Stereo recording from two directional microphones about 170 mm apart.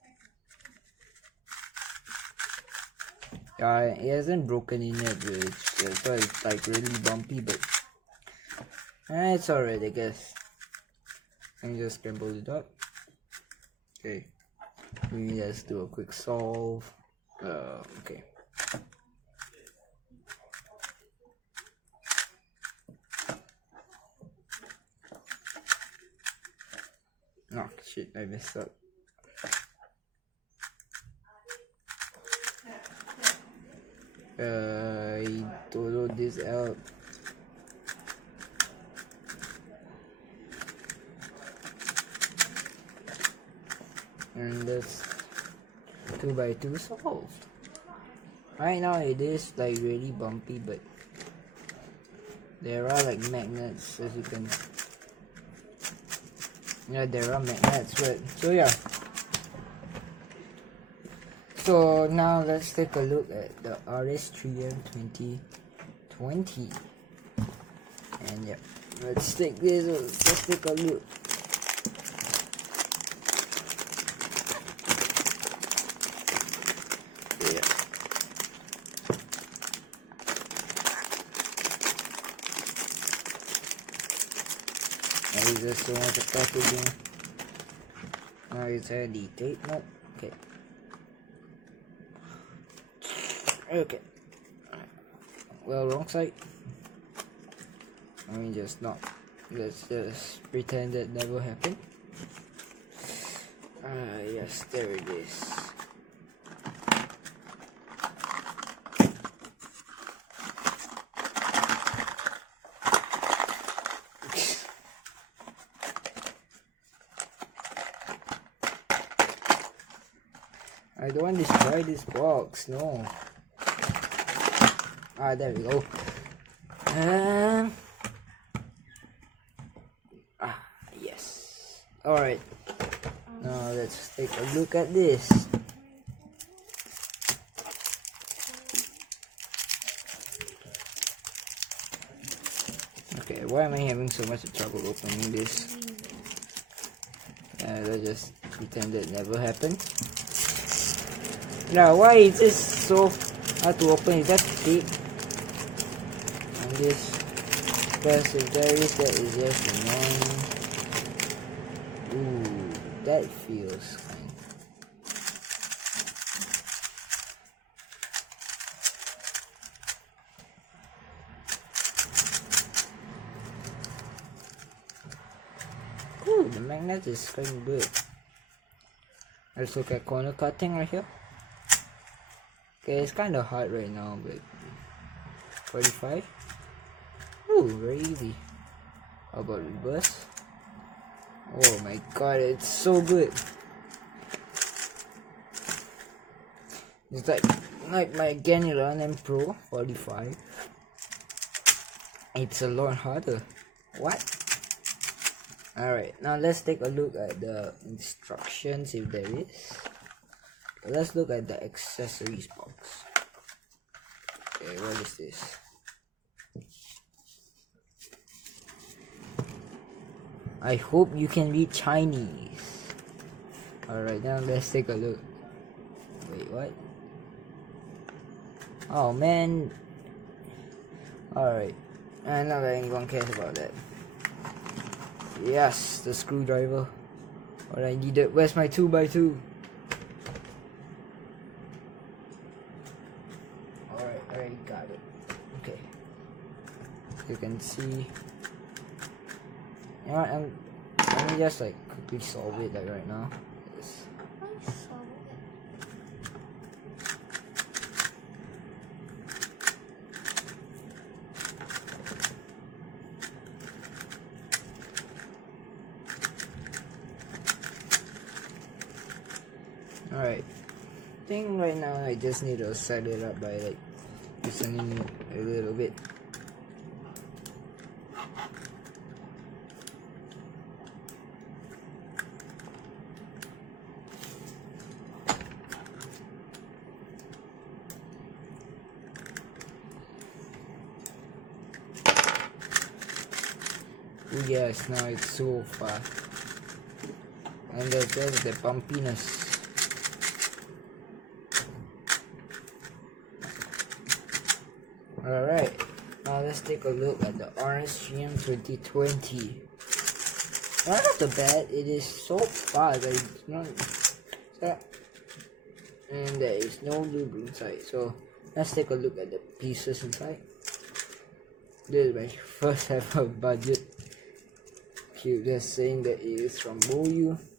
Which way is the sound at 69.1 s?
25° right (ahead or behind).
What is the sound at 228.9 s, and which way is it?
Speech, 30° right (ahead or behind).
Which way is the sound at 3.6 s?
25° right (ahead or behind).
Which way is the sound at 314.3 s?
30° right (ahead or behind).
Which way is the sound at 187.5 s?
30° right (ahead or behind).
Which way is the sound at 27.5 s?
25° right (ahead or behind).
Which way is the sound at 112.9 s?
20° right (ahead or behind).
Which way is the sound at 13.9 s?
25° right (ahead or behind).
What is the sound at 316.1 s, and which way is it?
Speech, 25° right (ahead or behind).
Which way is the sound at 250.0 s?
25° right (ahead or behind).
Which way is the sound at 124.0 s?
55° right (ahead or behind).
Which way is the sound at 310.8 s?
30° right (ahead or behind).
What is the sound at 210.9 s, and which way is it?
Speech, 35° right (ahead or behind).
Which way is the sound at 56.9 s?
25° right (ahead or behind).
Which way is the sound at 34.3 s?
25° right (ahead or behind).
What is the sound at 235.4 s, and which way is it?
Speech, 25° right (ahead or behind).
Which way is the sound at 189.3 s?
25° right (ahead or behind).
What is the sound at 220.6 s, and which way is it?
Speech, 25° right (ahead or behind).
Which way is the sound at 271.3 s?
25° right (ahead or behind).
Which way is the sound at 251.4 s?
25° right (ahead or behind).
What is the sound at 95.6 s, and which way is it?
Speech, 30° right (ahead or behind).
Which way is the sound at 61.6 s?
30° right (ahead or behind).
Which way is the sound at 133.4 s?
25° right (ahead or behind).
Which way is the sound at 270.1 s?
30° right (ahead or behind).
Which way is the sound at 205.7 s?
35° right (ahead or behind).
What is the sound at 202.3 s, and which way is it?
Speech, 35° right (ahead or behind).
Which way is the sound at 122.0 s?
20° right (ahead or behind).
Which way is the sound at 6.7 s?
15° right (ahead or behind).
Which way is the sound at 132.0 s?
40° right (ahead or behind).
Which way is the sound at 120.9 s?
55° right (ahead or behind).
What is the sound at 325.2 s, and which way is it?
Speech, 25° right (ahead or behind).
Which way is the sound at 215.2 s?
40° right (ahead or behind).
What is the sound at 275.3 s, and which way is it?
Speech, 30° right (ahead or behind).